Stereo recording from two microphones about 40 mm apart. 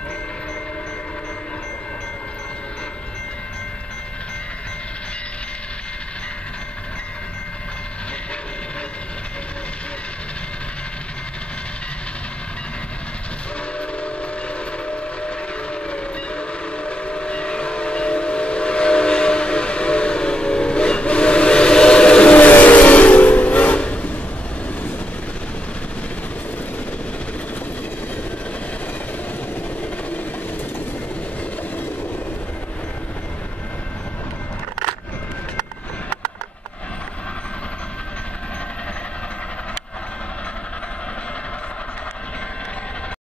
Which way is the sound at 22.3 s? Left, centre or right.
Left.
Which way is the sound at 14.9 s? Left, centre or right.
Left.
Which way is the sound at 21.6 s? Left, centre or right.
Left.